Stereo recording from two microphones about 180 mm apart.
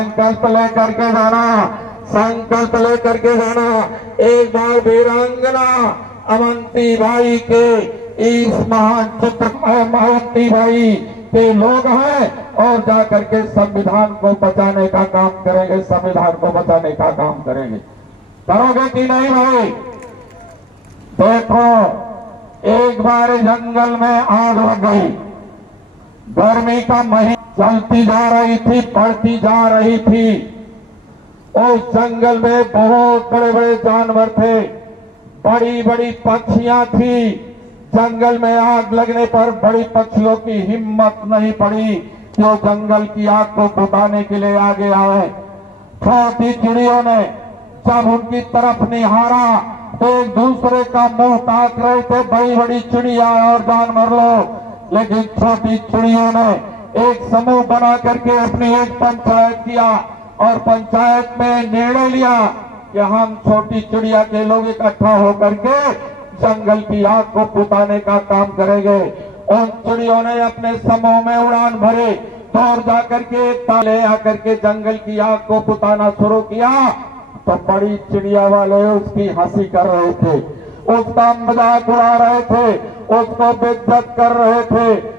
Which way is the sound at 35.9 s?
30° right (ahead or behind).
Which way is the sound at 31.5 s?
35° right (ahead or behind).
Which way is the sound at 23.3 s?
40° right (ahead or behind).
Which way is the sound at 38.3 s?
40° right (ahead or behind).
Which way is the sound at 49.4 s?
40° right (ahead or behind).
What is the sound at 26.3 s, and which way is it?
A man's voice, 40° right (ahead or behind).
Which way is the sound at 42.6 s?
35° right (ahead or behind).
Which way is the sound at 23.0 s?
50° right (ahead or behind).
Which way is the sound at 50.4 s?
35° right (ahead or behind).